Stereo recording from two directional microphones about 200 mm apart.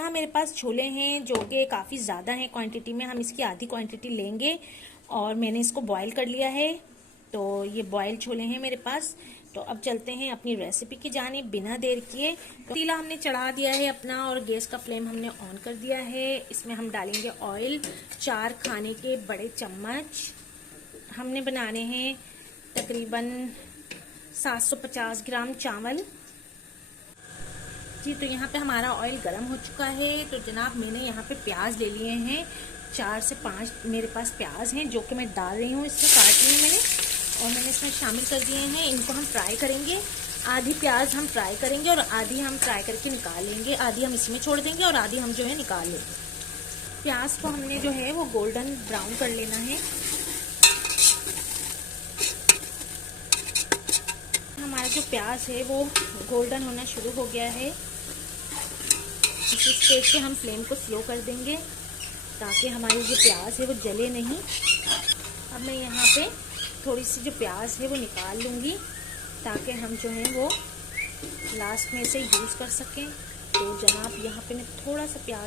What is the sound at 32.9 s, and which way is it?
A woman's voice, 5° left (ahead or behind).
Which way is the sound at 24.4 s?
15° left (ahead or behind).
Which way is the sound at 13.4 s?
60° left (ahead or behind).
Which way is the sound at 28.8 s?
15° left (ahead or behind).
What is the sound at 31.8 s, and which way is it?
A woman's voice, 45° left (ahead or behind).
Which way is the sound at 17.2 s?
15° left (ahead or behind).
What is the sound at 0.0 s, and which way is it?
A woman's voice, 10° left (ahead or behind).